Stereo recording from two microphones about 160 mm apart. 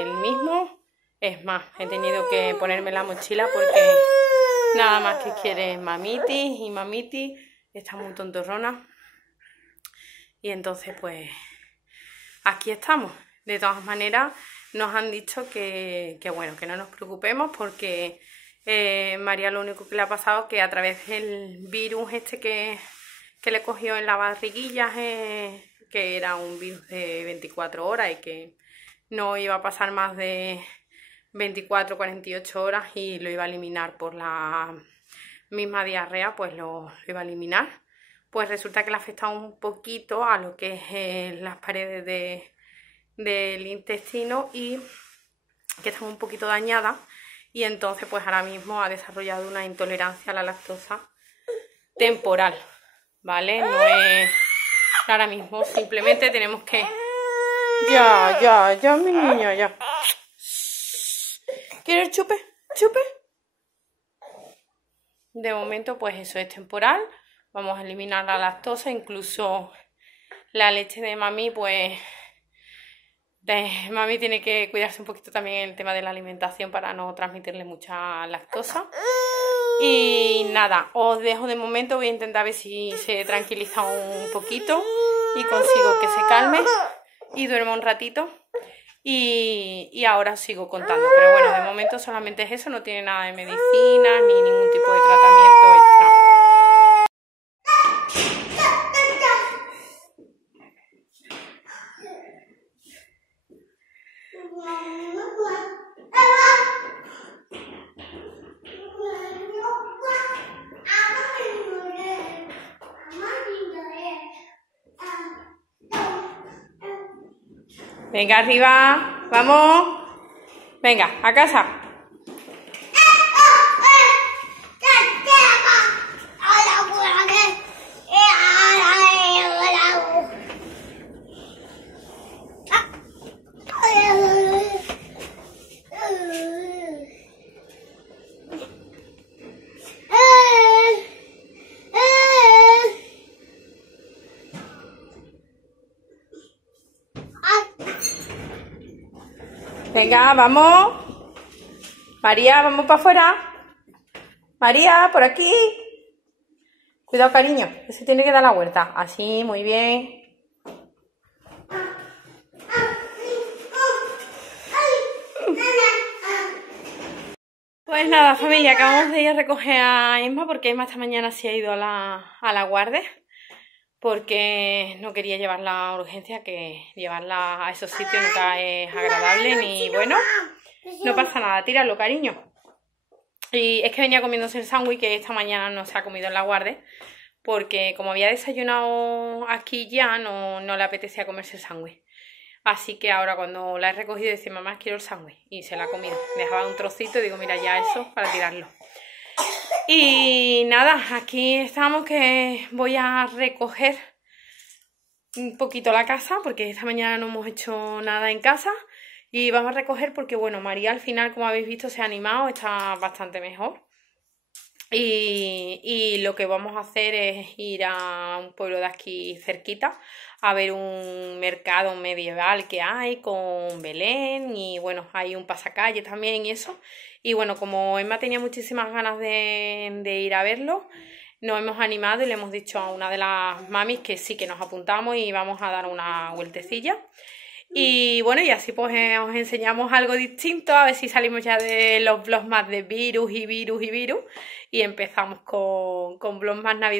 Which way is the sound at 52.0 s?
5° left (ahead or behind).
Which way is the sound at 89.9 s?
5° left (ahead or behind).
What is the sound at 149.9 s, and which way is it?
A woman's voice, 20° left (ahead or behind).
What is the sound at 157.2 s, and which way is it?
Speech, 20° left (ahead or behind).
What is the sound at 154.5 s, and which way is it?
A woman's voice, 15° left (ahead or behind).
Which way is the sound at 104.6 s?
Centre (ahead or behind).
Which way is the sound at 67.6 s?
5° left (ahead or behind).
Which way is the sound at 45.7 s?
5° left (ahead or behind).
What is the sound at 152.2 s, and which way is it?
A woman's voice, 10° left (ahead or behind).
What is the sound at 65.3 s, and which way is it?
Speech, centre (ahead or behind).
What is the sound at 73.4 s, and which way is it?
A woman's voice, 5° left (ahead or behind).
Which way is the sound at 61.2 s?
10° left (ahead or behind).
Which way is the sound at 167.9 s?
5° left (ahead or behind).